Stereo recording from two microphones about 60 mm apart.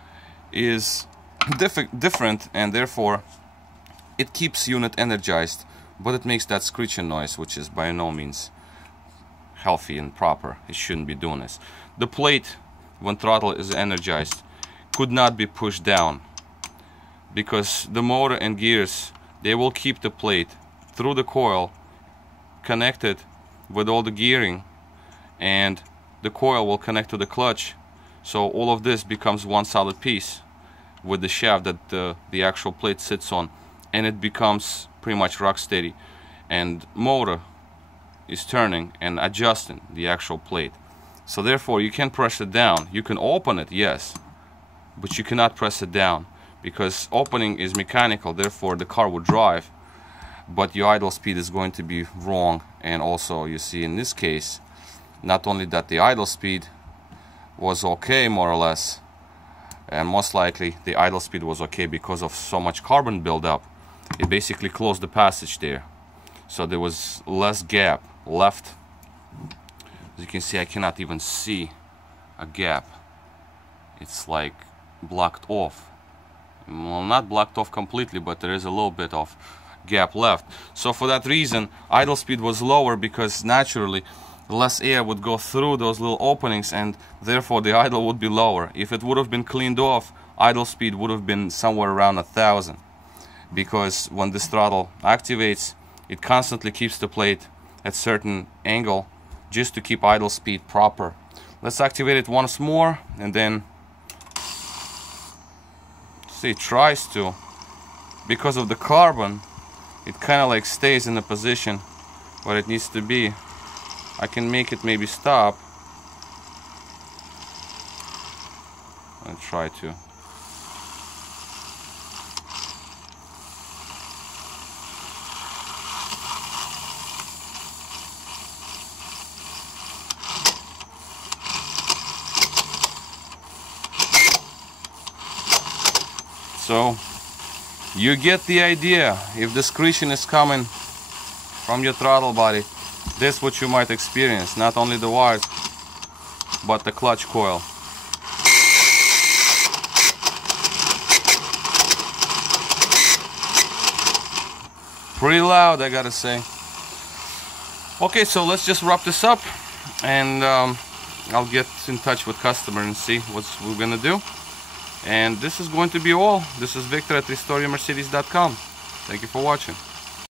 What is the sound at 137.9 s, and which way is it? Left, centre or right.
Speech, centre.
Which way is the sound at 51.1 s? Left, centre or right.
Right.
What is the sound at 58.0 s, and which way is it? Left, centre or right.
Speech, right.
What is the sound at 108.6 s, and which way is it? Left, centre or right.
Speech, right.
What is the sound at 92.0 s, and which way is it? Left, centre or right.
Speech, right.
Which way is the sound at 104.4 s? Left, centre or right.
Centre.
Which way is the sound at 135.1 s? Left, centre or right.
Centre.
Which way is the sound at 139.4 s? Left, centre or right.
Right.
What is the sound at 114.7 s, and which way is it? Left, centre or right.
Speech, centre.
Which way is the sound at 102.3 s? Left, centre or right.
Centre.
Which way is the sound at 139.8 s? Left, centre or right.
Right.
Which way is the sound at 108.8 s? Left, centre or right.
Right.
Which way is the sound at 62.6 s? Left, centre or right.
Centre.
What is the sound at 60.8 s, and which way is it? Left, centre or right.
Speech, right.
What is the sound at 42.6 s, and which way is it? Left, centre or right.
Speech, centre.